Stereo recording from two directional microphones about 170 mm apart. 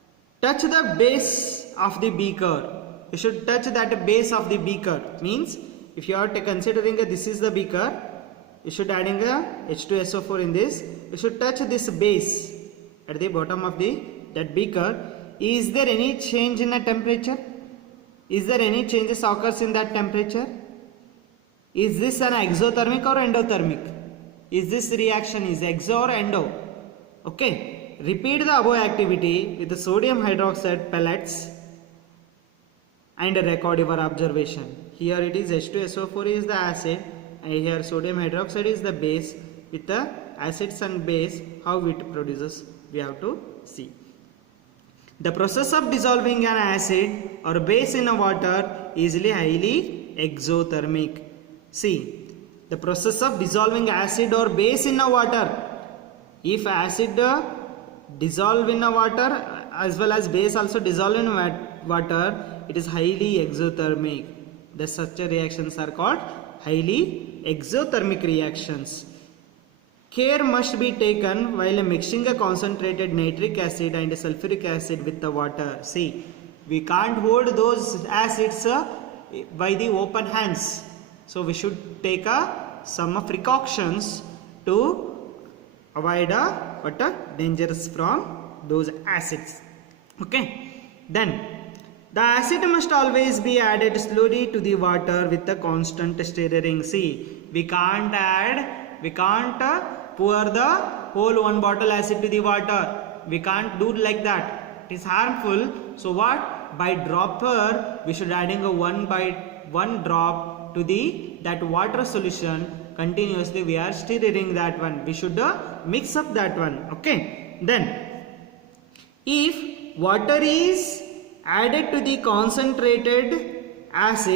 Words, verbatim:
touch the base of the beaker. You should touch that base of the beaker. Means if you are considering that this is the beaker, you should adding a H two S O four in this. You should touch this base at the bottom of the that beaker. Is there any change in the temperature? Is there any changes occurs in that temperature? Is this an exothermic or endothermic? Is this reaction is exo or endo? Okay. Repeat the above activity with the sodium hydroxide pellets and record your observation. Here it is H two S O four is the acid and here sodium hydroxide is the base. With the acids and base, how it produces, we have to see. The process of dissolving an acid or base in a water is highly exothermic. See, the process of dissolving acid or base in a water. If acid dissolve in a water as well as base also dissolve in water, it is highly exothermic. The such reactions are called highly exothermic reactions. Care must be taken while mixing a concentrated nitric acid and sulfuric acid with the water. See, we can't hold those acids by the open hands. So we should take a, some precautions to avoid a, what a dangerous from those acids. Okay. Then the acid must always be added slowly to the water with a constant stirring. See, we can't add, we can't uh, pour the whole one bottle acid to the water. We can't do like that. It is harmful. So what? By dropper, we should adding a one by one drop to the that water solution. Continuously we are stirring that one. We should uh, mix up that one. Okay. Then, if water is added to the concentrated acid,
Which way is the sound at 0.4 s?
35° left (ahead or behind).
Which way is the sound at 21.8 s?
30° left (ahead or behind).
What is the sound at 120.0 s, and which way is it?
A woman's voice, 25° left (ahead or behind).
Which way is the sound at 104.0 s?
40° left (ahead or behind).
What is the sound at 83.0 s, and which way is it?
A woman's voice, 30° left (ahead or behind).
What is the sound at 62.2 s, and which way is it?
A woman's voice, 25° left (ahead or behind).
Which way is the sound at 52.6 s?
35° left (ahead or behind).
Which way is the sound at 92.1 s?
40° left (ahead or behind).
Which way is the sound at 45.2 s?
40° left (ahead or behind).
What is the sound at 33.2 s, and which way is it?
A man's voice, 30° left (ahead or behind).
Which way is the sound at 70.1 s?
30° left (ahead or behind).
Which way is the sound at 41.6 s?
30° left (ahead or behind).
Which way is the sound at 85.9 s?
40° left (ahead or behind).